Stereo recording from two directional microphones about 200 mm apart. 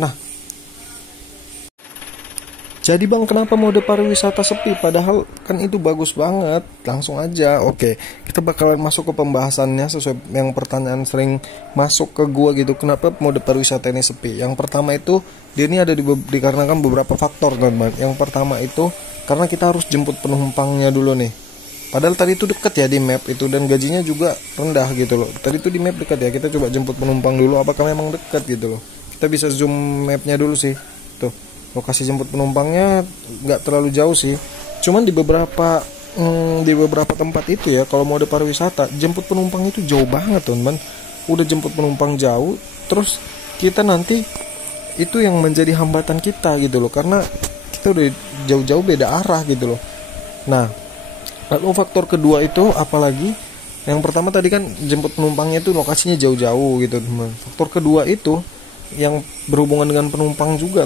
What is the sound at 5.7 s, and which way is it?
Speech, 20° left (ahead or behind).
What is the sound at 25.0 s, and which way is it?
Speech, 35° left (ahead or behind).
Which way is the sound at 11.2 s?
30° left (ahead or behind).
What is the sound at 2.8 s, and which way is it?
Speech, 40° left (ahead or behind).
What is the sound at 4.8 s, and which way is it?
Speech, 35° left (ahead or behind).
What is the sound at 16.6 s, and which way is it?
Speech, 45° left (ahead or behind).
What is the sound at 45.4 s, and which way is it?
Speech, 35° left (ahead or behind).